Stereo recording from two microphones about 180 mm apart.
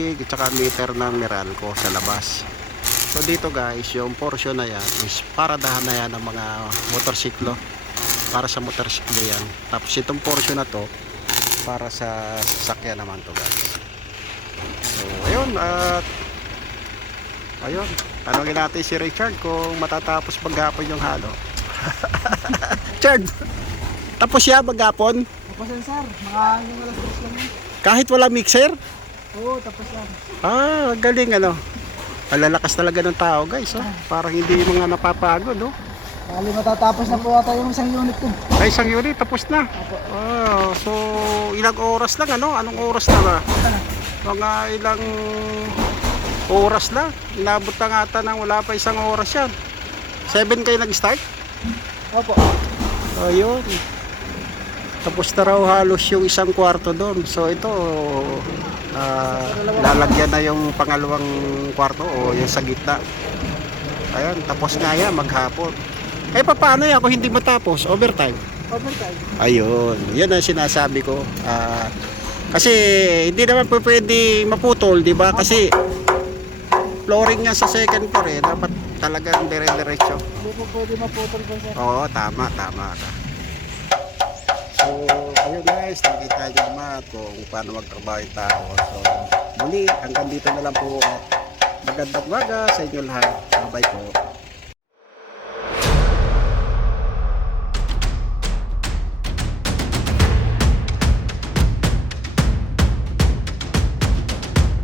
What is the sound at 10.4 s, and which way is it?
Speech, 20° right (ahead or behind).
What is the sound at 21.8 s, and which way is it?
Speech, 15° right (ahead or behind).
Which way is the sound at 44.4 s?
10° right (ahead or behind).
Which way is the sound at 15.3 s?
15° right (ahead or behind).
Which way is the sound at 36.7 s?
5° left (ahead or behind).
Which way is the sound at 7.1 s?
30° right (ahead or behind).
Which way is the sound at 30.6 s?
25° right (ahead or behind).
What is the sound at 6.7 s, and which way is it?
Speech, 10° right (ahead or behind).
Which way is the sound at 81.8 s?
15° right (ahead or behind).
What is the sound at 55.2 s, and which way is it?
Speech, 20° right (ahead or behind).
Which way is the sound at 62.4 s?
15° right (ahead or behind).